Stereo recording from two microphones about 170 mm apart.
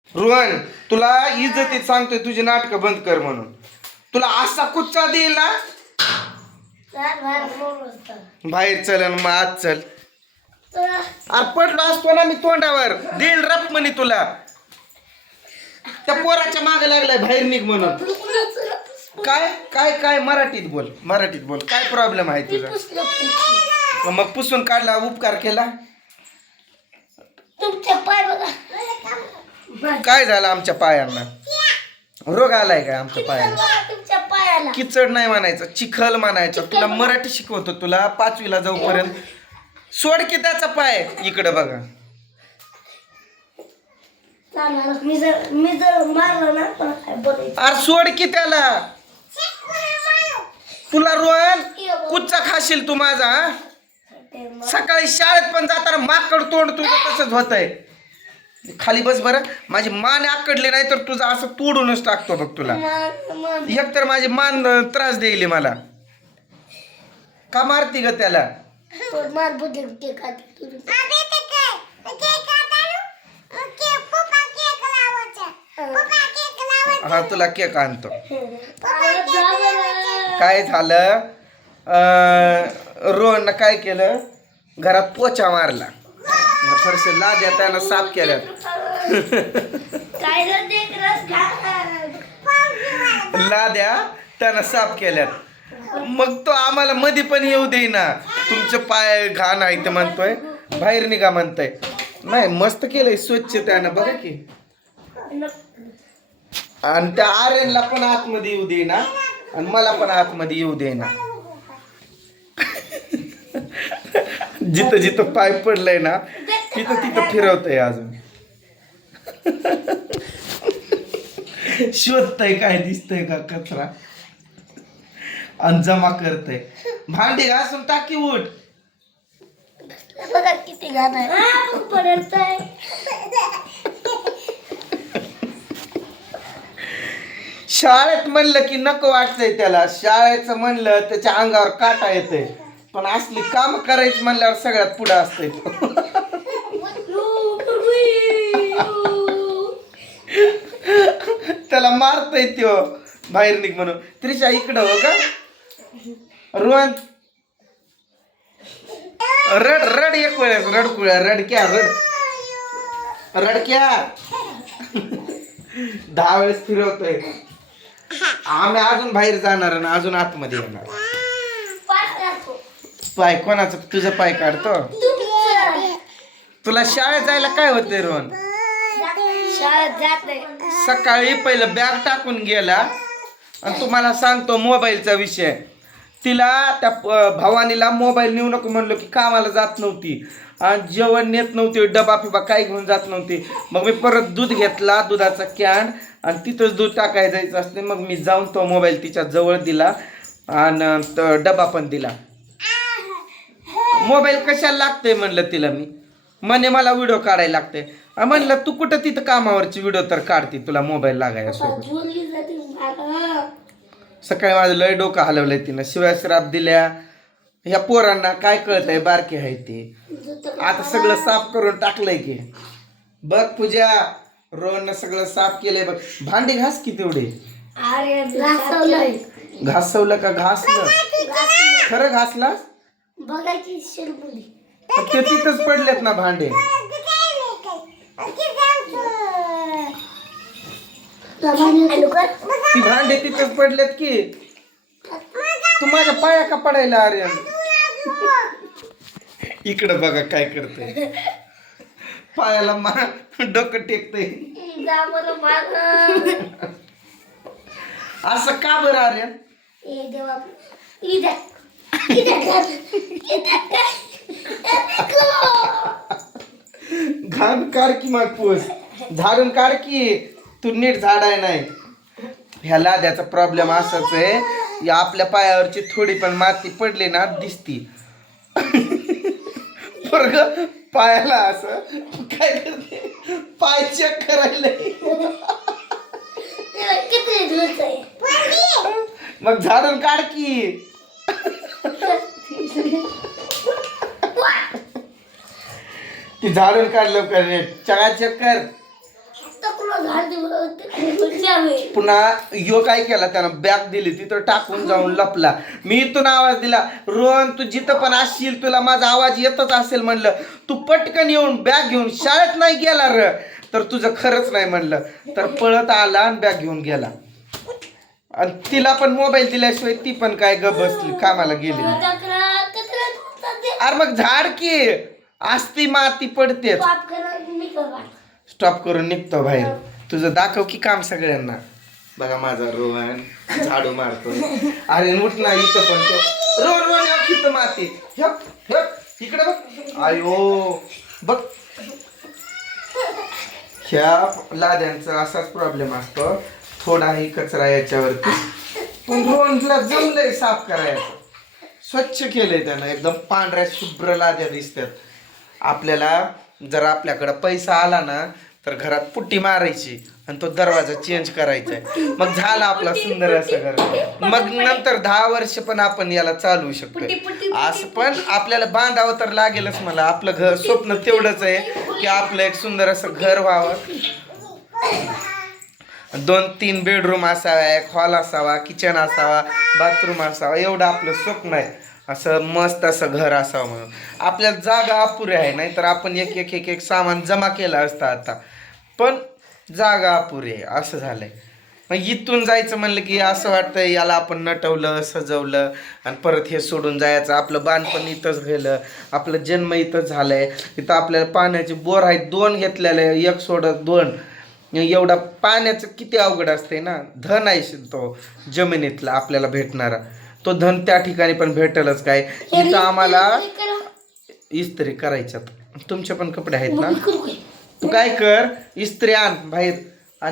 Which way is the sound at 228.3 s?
10° left (ahead or behind).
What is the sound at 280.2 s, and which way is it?
Speech, 5° right (ahead or behind).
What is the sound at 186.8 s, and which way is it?
A man's voice, 10° right (ahead or behind).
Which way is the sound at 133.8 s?
15° left (ahead or behind).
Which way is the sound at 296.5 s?
10° right (ahead or behind).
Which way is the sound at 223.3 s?
50° right (ahead or behind).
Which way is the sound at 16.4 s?
25° left (ahead or behind).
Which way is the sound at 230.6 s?
50° left (ahead or behind).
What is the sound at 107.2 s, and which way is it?
Speech, 20° right (ahead or behind).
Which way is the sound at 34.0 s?
60° right (ahead or behind).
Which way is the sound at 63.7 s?
10° right (ahead or behind).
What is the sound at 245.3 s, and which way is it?
A child's voice, 10° right (ahead or behind).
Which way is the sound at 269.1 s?
10° right (ahead or behind).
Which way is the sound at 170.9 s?
20° right (ahead or behind).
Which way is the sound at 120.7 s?
20° left (ahead or behind).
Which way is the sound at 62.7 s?
35° right (ahead or behind).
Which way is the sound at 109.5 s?
25° right (ahead or behind).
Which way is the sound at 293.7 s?
20° left (ahead or behind).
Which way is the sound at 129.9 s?
5° right (ahead or behind).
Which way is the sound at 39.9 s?
10° left (ahead or behind).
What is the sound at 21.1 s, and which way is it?
Speech, 10° left (ahead or behind).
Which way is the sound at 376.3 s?
5° right (ahead or behind).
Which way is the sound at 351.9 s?
25° left (ahead or behind).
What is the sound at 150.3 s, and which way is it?
Chuckle, 5° right (ahead or behind).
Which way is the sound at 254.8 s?
45° left (ahead or behind).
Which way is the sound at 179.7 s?
50° right (ahead or behind).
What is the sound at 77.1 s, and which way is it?
Speech, 10° left (ahead or behind).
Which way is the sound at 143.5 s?
Centre (ahead or behind).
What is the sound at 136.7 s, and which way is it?
A woman's voice, centre (ahead or behind).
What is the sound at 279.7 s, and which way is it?
Music, 5° right (ahead or behind).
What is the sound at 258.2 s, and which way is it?
A woman's voice, 35° left (ahead or behind).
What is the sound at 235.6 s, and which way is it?
Speech, 15° right (ahead or behind).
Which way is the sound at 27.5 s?
40° right (ahead or behind).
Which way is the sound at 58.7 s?
20° right (ahead or behind).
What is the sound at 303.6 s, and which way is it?
A man's voice, 5° right (ahead or behind).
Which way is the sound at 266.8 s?
20° right (ahead or behind).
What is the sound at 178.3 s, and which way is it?
Child singing, 60° right (ahead or behind).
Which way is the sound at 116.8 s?
Centre (ahead or behind).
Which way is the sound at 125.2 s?
50° left (ahead or behind).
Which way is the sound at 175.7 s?
50° right (ahead or behind).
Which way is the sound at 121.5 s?
40° left (ahead or behind).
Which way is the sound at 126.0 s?
50° left (ahead or behind).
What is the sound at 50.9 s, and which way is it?
Speech, 15° right (ahead or behind).